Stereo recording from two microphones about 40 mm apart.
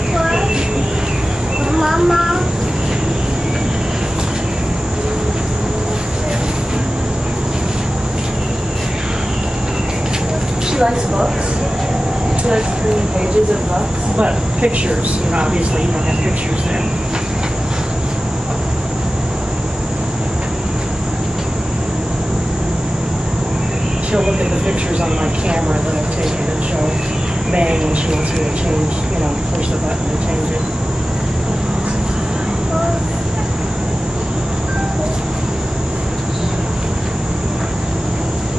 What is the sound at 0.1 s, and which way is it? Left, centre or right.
Train, centre.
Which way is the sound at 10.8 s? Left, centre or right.
Centre.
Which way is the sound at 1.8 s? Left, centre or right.
Centre.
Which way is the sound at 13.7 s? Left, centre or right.
Right.